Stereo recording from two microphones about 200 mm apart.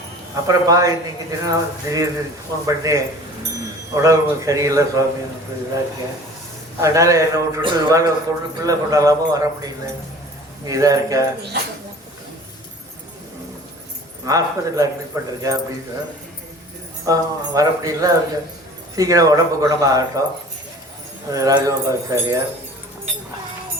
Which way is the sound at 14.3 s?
15° right (ahead or behind).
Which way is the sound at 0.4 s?
15° right (ahead or behind).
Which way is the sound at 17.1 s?
15° right (ahead or behind).